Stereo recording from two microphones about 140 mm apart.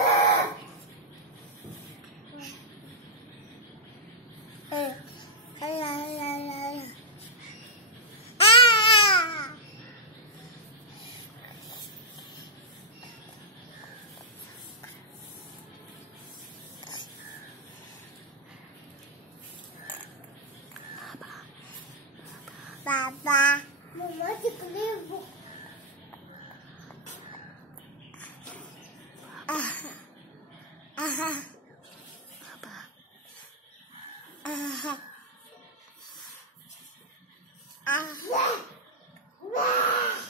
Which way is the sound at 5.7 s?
40° left (ahead or behind).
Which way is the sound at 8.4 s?
40° left (ahead or behind).